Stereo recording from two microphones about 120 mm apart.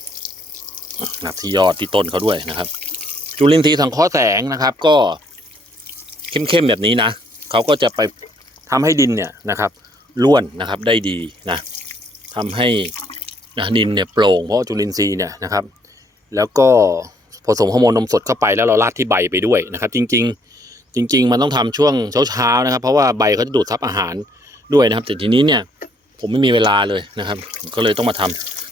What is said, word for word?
นับที่ยอดที่ต้นเขาด้วยนะครับจุลินทรีย์สังเคราะห์แสงนะครับก็เข้มๆแบบนี้นะเขาก็จะไปทำให้ดินเนี่ยนะครับร่วนนะครับได้ดีนะทำให้ดินเนี่ยโปร่งเพราะจุลินทรีย์เนี่ยนะครับแล้วก็ผสมฮอร์โมนนมสดเข้าไปแล้วเราราดที่ใบไปด้วยนะครับจริงๆจริงๆมันต้องทำช่วงเช้าๆนะครับเพราะว่าใบเขาจะดูดซับอาหารด้วยนะครับแต่ทีนี้เนี่ยผมไม่มีเวลาเลยนะครับก็เลยต้องมาทำ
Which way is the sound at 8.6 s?
25° right (ahead or behind).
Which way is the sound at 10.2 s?
35° right (ahead or behind).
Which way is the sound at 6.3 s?
50° right (ahead or behind).